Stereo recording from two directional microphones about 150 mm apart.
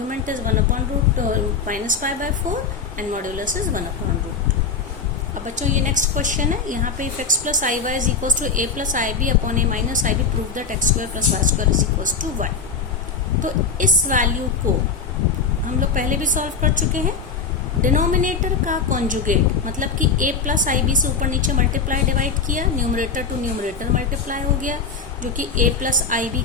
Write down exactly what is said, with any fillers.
argument is one upon root uh, minus pi by four and modulus is one upon root two. अब बच्चों ये next question है, यहाँ पे if x plus i y is equals to a plus ib upon a minus ib prove that x square plus y square is equals to y. तो इस value को हम लोग पहले भी सॉल्व कर चुके हैं. डिनोमिनेटर का कॉन्जुगेट मतलब कि a प्लस आई बी से ऊपर नीचे मल्टीप्लाई डिवाइड किया, न्यूमरेटर टू न्यूमरेटर मल्टीप्लाई हो गया, जो कि a प्लस आई बी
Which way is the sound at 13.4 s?
60° right (ahead or behind).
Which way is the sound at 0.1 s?
60° right (ahead or behind).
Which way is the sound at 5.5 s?
55° right (ahead or behind).